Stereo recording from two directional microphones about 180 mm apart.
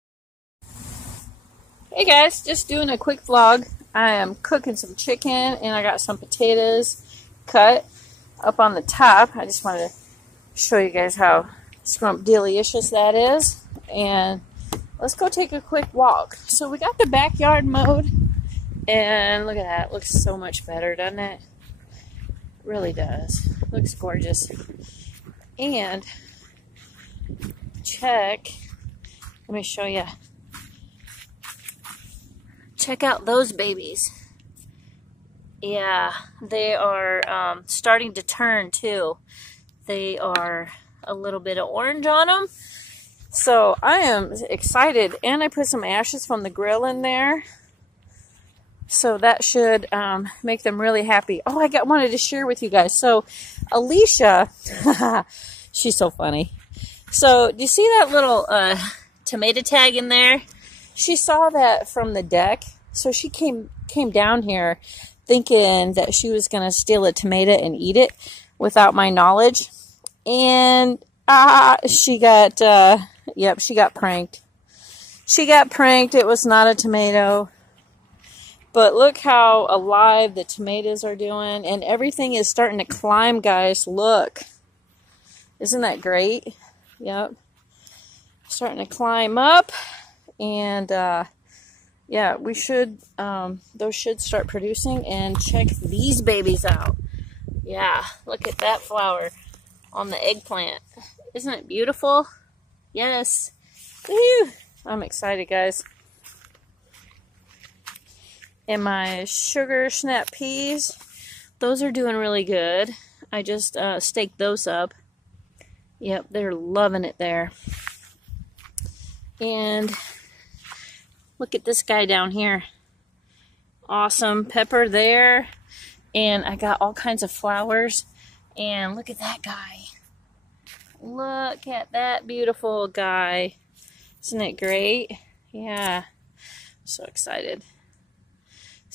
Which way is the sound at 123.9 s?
5° left (ahead or behind).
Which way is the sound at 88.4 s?
10° left (ahead or behind).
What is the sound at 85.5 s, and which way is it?
Speech, 10° left (ahead or behind).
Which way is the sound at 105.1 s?
5° left (ahead or behind).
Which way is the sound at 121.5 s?
5° left (ahead or behind).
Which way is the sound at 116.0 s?
5° left (ahead or behind).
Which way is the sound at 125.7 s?
5° right (ahead or behind).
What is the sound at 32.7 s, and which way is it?
Speech, 5° left (ahead or behind).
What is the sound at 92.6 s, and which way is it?
Speech, 15° left (ahead or behind).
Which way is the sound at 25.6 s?
15° left (ahead or behind).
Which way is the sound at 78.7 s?
10° left (ahead or behind).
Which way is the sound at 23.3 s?
5° left (ahead or behind).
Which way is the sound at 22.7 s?
10° left (ahead or behind).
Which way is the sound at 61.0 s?
15° left (ahead or behind).